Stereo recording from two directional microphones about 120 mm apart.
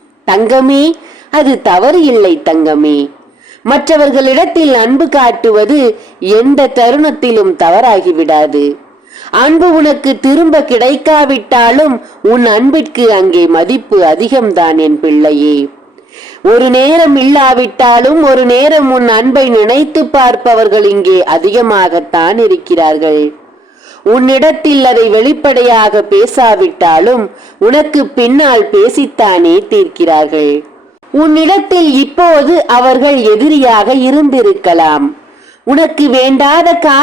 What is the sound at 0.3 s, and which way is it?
A woman's voice, 30° right (ahead or behind).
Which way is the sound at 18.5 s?
35° right (ahead or behind).